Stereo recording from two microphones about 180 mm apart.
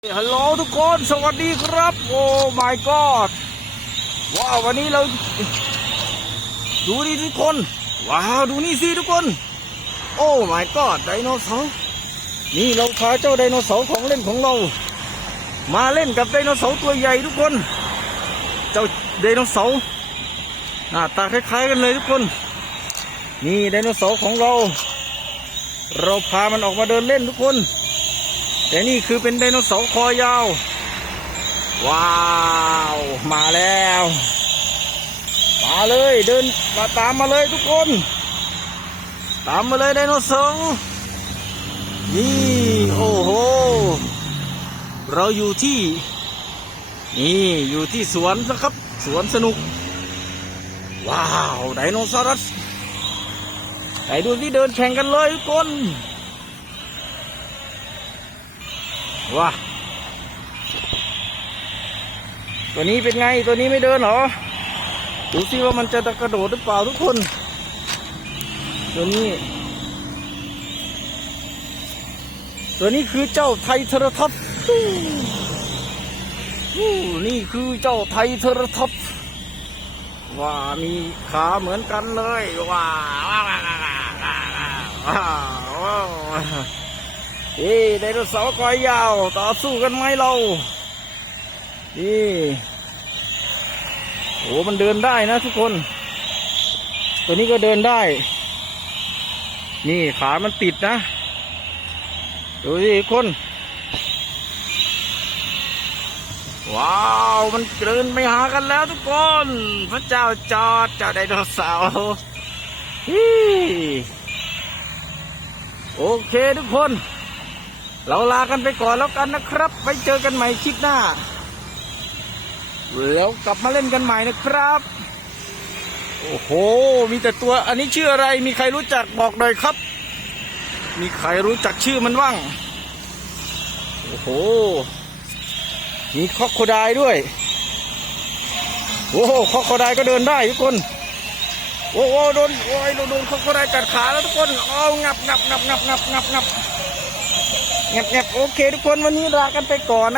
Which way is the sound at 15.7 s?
Centre (ahead or behind).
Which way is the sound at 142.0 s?
Centre (ahead or behind).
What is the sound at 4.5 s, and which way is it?
Speech, centre (ahead or behind).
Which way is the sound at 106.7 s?
5° right (ahead or behind).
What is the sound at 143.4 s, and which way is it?
Speech, 15° right (ahead or behind).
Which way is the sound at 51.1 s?
Centre (ahead or behind).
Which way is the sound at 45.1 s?
Centre (ahead or behind).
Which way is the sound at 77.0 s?
Centre (ahead or behind).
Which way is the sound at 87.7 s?
5° right (ahead or behind).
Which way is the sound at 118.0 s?
5° right (ahead or behind).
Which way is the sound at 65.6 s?
Centre (ahead or behind).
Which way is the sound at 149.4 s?
15° left (ahead or behind).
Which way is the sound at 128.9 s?
Centre (ahead or behind).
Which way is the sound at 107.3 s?
5° right (ahead or behind).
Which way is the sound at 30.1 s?
Centre (ahead or behind).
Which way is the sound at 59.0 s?
Centre (ahead or behind).